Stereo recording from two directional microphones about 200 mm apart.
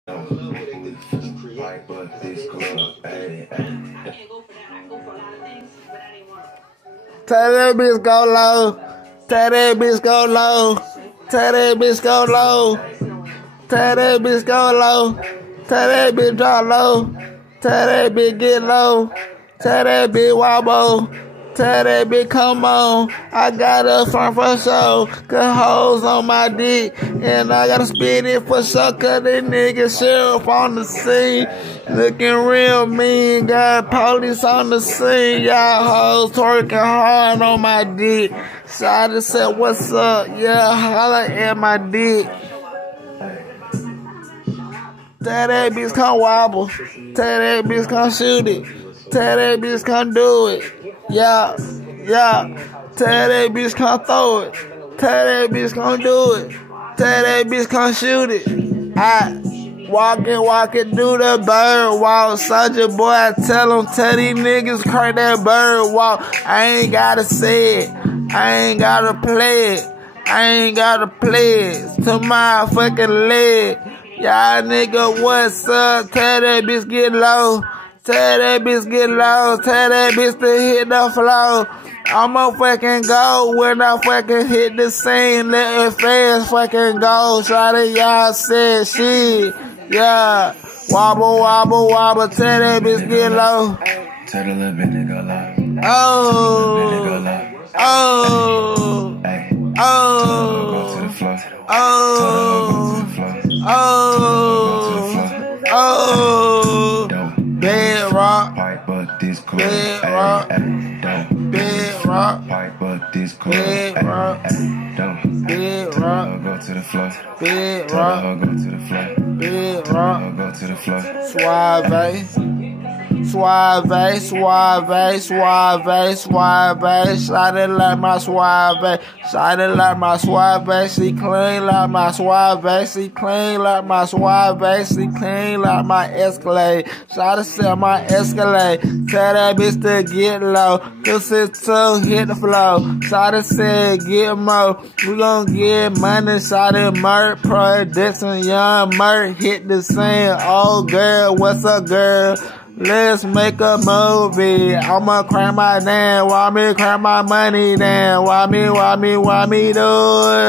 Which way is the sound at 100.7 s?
45° right (ahead or behind).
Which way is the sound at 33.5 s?
Centre (ahead or behind).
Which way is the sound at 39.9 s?
5° left (ahead or behind).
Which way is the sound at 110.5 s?
45° right (ahead or behind).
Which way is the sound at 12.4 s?
30° left (ahead or behind).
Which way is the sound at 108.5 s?
45° right (ahead or behind).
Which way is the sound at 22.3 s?
20° left (ahead or behind).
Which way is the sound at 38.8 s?
20° left (ahead or behind).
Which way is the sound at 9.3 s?
5° left (ahead or behind).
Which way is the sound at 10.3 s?
20° left (ahead or behind).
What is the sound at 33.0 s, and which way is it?
Music, 25° left (ahead or behind).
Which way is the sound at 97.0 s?
45° right (ahead or behind).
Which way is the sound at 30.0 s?
30° left (ahead or behind).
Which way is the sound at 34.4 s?
30° left (ahead or behind).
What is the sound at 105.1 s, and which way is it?
Music, 40° right (ahead or behind).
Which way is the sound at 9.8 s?
25° left (ahead or behind).